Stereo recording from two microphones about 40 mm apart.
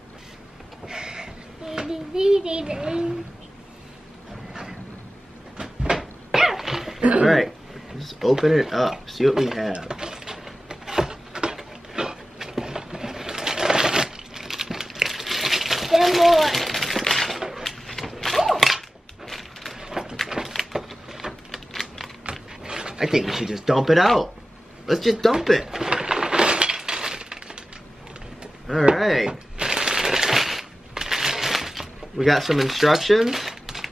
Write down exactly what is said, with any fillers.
Alright, let's open it up, see what we have. Then more. Oh. I think we should just dump it out. Let's just dump it. Alright. We got some instructions.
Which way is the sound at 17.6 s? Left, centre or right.
Centre.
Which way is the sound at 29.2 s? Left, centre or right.
Centre.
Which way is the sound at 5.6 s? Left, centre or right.
Centre.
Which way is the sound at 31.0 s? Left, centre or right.
Centre.